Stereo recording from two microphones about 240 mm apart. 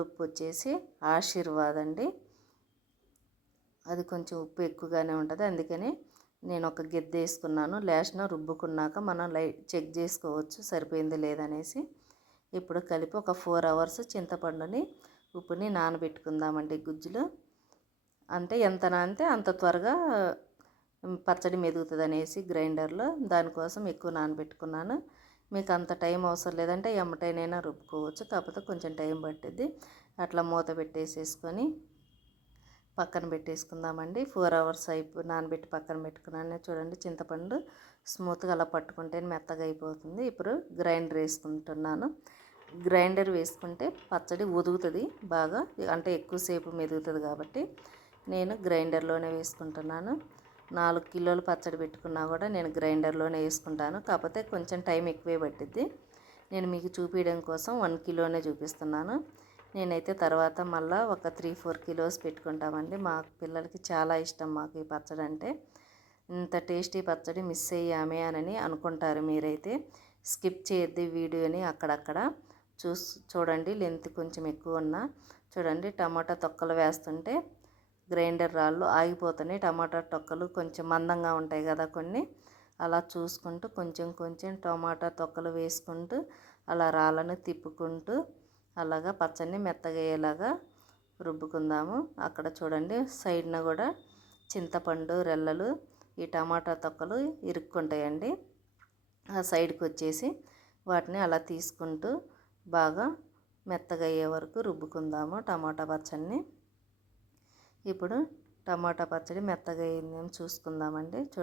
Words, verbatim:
ఉప్పు వచ్చేసి ఆశీర్వాద్ అండి. అది కొంచెం ఉప్పు ఎక్కువగానే ఉంటుంది, అందుకని నేను ఒక గిద్ద వేసుకున్నాను. లాస్ట్న రుబ్బుకున్నాక మనం లైట్ చెక్ చేసుకోవచ్చు సరిపోయింది లేదనేసి. ఇప్పుడు కలిపి ఒక ఫోర్ అవర్స్ చింతపండుని ఉప్పుని నానబెట్టుకుందామండి గుజ్జులో. అంటే ఎంత నానితే అంత త్వరగా పచ్చడి మెదుగుతుంది అనేసి గ్రైండర్లో, దానికోసం ఎక్కువ నానబెట్టుకున్నాను. మీకు అంత టైం అవసరం లేదంటే ఎమ్మటైనా రుబ్బుకోవచ్చు, కాకపోతే కొంచెం టైం పట్టిద్ది. అట్లా మూత పెట్టేసేసుకొని పక్కన పెట్టేసుకుందామండి. ఫోర్ అవర్స్ అయిపో నానబెట్టి పక్కన పెట్టుకున్నాను. చూడండి చింతపండు స్మూత్గా అలా పట్టుకుంటే మెత్తగా అయిపోతుంది. ఇప్పుడు గ్రైండర్ వేసుకుంటున్నాను. గ్రైండర్ వేసుకుంటే పచ్చడి ఉదుగుతుంది బాగా, అంటే ఎక్కువసేపు మెదుగుతుంది కాబట్టి నేను గ్రైండర్లోనే వేసుకుంటున్నాను. నాలుగు కిలోలు పచ్చడి పెట్టుకున్నా కూడా నేను గ్రైండర్లోనే వేసుకుంటాను, కాకపోతే కొంచెం టైం ఎక్కువే పట్టిద్ది. నేను మీకు చూపించడం కోసం వన్ కిలోనే చూపిస్తున్నాను. నేనైతే తర్వాత మళ్ళీ ఒక త్రీ ఫోర్ కిలోస్ పెట్టుకుంటామండి. మా పిల్లలకి చాలా ఇష్టం మాకు ఈ పచ్చడి అంటే. ఇంత టేస్టీ పచ్చడి మిస్ అయ్యామే అని అనుకుంటారు మీరైతే. స్కిప్ చేయొద్దు వీడియోని, అక్కడక్కడ చూసి చూడండి. లెంత్ కొంచెం ఎక్కువ ఉన్నా చూడండి. టమాటా తొక్కలు వేస్తుంటే గ్రైండర్ రాళ్ళు ఆగిపోతున్నాయి. టమాటా తొక్కలు కొంచెం మందంగా ఉంటాయి కదా కొన్ని, అలా చూసుకుంటూ కొంచెం కొంచెం టమాటా తొక్కలు వేసుకుంటూ అలా రాళ్ళను తిప్పుకుంటూ అలాగా పచ్చడిని మెత్తగా అయ్యేలాగా రుబ్బుకుందాము. అక్కడ చూడండి సైడ్న కూడా చింతపండు రెల్లలు ఈ టమాటా తొక్కలు ఇరుక్కుంటాయండి. ఆ సైడ్కి వచ్చేసి వాటిని అలా తీసుకుంటూ బాగా మెత్తగా అయ్యే వరకు రుబ్బుకుందాము టమాటా పచ్చడిని. ఇప్పుడు టమాటా పచ్చడి మెత్తగా అయిందేమో చూసుకుందామండి.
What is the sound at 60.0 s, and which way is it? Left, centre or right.
A woman's voice, centre.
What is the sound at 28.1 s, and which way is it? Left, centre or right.
A woman's voice, centre.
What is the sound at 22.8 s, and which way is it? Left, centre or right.
A woman's voice, centre.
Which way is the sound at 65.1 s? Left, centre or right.
Centre.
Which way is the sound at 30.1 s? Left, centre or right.
Centre.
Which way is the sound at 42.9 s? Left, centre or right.
Right.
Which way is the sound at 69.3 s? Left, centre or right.
Right.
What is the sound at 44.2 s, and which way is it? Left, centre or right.
A woman's voice, centre.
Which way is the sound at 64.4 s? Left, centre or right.
Centre.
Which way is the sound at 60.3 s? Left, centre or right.
Centre.